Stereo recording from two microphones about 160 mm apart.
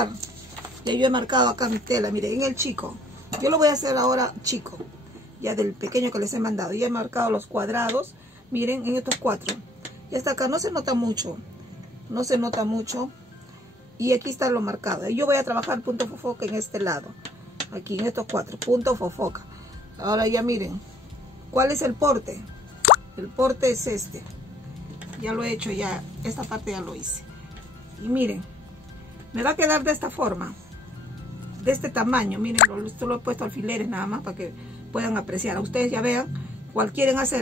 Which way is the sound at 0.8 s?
30° right (ahead or behind).